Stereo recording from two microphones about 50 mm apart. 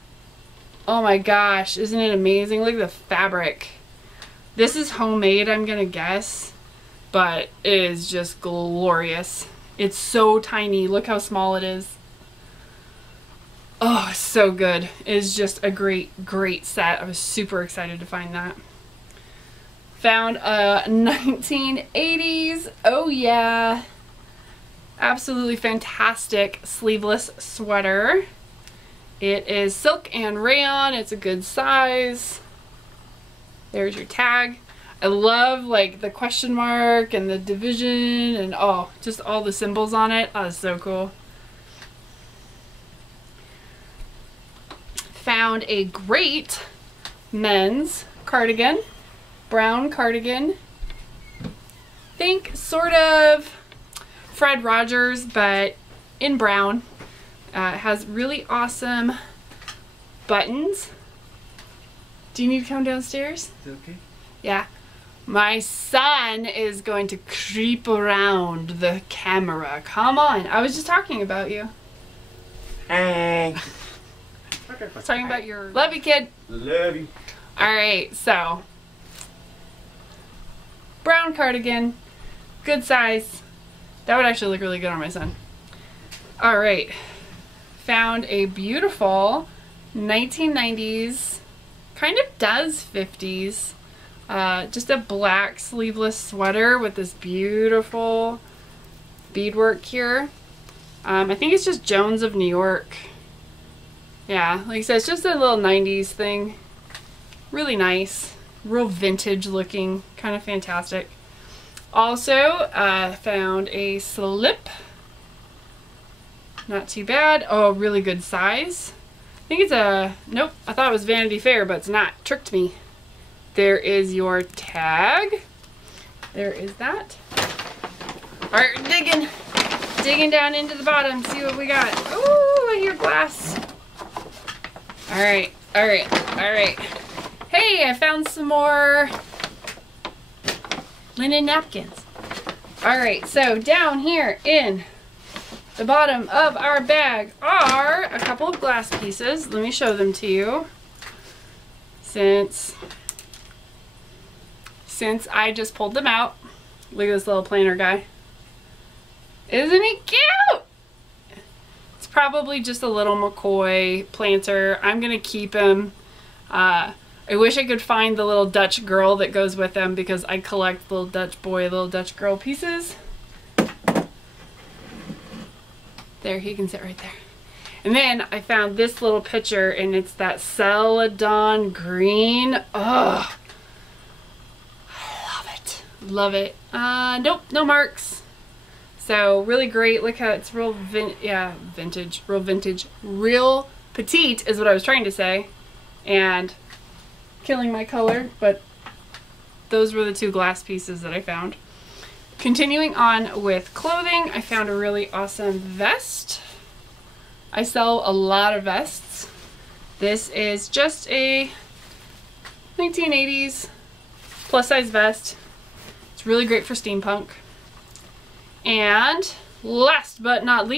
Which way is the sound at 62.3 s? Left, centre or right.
Centre.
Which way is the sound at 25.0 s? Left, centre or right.
Centre.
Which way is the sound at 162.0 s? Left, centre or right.
Centre.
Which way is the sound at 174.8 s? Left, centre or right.
Centre.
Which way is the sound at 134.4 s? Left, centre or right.
Centre.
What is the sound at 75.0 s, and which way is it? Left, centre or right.
Speech, centre.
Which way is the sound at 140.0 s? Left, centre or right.
Centre.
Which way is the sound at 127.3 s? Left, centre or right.
Centre.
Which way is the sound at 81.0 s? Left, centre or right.
Centre.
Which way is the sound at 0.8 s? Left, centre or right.
Centre.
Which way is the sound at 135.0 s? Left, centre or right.
Centre.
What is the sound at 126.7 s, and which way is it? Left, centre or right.
Speech, centre.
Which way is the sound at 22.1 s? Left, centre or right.
Centre.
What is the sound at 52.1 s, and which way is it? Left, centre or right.
Speech, centre.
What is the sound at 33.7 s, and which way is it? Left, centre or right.
Speech, centre.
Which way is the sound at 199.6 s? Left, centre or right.
Centre.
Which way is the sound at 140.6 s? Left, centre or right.
Centre.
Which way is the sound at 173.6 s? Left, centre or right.
Right.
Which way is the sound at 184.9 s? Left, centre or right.
Centre.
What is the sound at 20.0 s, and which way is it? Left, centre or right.
Speech, centre.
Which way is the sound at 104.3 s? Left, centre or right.
Centre.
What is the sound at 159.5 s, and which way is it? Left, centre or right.
Speech, centre.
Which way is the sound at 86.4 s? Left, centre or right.
Centre.